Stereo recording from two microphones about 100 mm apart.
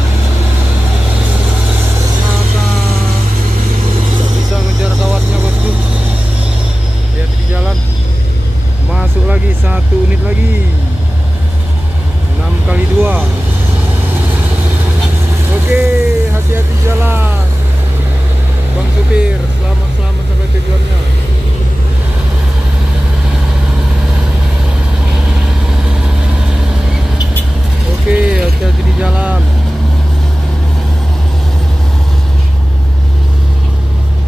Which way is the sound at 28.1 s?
5° right (ahead or behind).